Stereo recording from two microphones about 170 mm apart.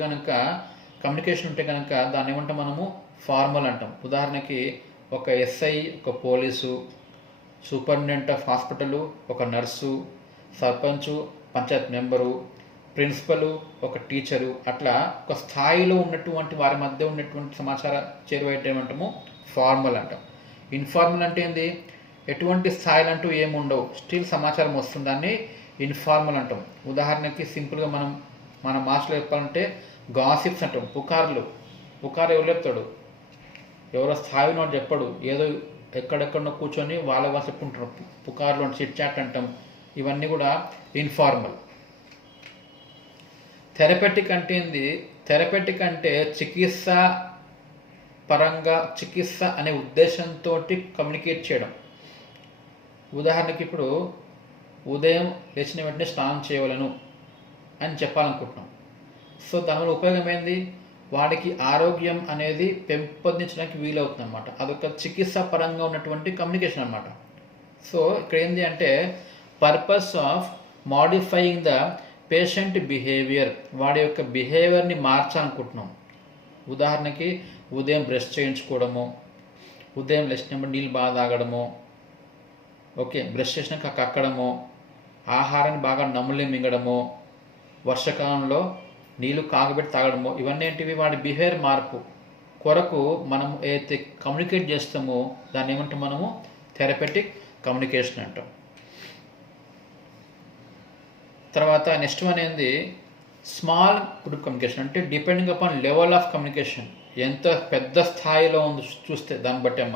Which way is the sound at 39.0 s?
50° left (ahead or behind).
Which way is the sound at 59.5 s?
45° left (ahead or behind).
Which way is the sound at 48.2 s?
45° left (ahead or behind).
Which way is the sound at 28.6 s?
45° left (ahead or behind).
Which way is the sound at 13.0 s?
45° left (ahead or behind).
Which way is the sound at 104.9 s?
45° left (ahead or behind).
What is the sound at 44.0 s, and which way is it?
Speech, 45° left (ahead or behind).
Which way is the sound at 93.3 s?
45° left (ahead or behind).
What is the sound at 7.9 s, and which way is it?
Speech, 45° left (ahead or behind).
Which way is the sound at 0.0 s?
45° left (ahead or behind).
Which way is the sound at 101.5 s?
50° left (ahead or behind).